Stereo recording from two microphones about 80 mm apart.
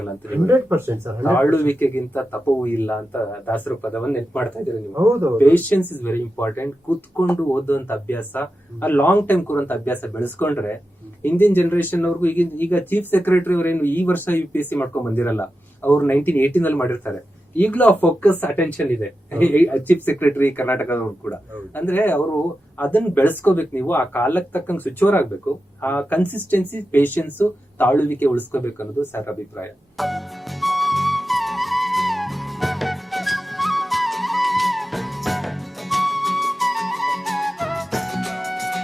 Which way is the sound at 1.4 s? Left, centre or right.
Left.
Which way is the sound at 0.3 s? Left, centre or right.
Right.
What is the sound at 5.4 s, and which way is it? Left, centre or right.
Speech, left.